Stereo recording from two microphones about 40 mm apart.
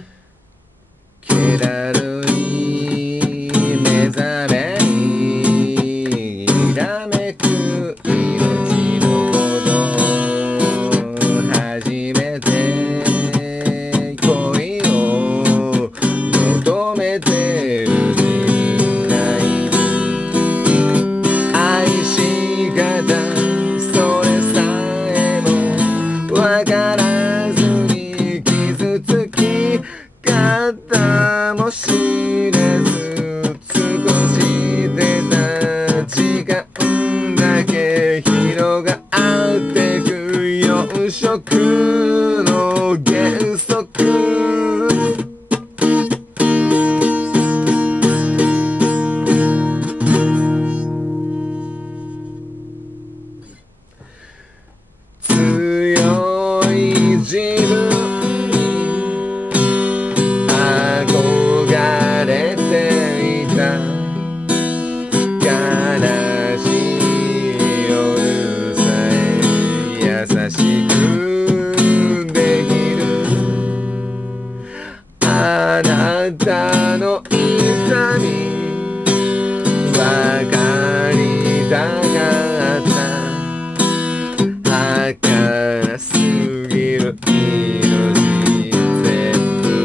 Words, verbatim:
気だるい目覚めにひらめく命のこと初めて恋を求めてる自分がいる愛し方それさえもわからずに傷つき方も知らず少しでた時間だけ広がってく四色の原則強い自分憧れていた悲しい夜さえ優しくできるあなたの痛みわかりたかった儚すぎる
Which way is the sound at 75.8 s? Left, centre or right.
Right.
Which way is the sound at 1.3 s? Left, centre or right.
Right.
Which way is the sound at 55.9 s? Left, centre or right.
Right.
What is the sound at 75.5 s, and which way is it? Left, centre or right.
Music, centre.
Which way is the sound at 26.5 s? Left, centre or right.
Right.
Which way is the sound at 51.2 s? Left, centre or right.
Right.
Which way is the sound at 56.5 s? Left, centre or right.
Right.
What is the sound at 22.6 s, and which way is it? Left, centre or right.
Music, right.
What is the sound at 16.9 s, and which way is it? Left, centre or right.
Music, right.